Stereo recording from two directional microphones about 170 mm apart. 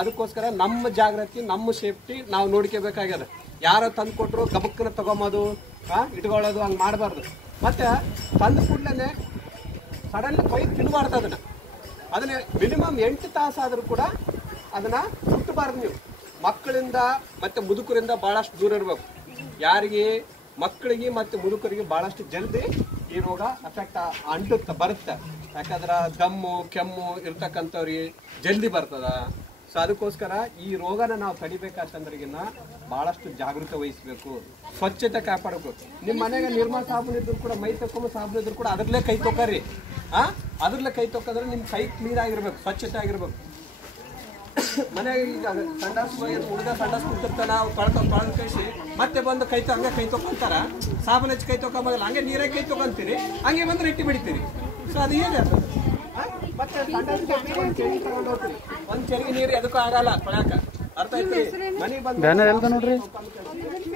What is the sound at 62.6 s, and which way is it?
Speech, 25° left (ahead or behind).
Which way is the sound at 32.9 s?
5° right (ahead or behind).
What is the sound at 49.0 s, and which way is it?
A man's voice, 15° right (ahead or behind).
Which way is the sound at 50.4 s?
15° right (ahead or behind).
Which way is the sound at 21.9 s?
Centre (ahead or behind).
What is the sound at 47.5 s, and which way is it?
A man's voice, 15° right (ahead or behind).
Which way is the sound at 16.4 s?
Centre (ahead or behind).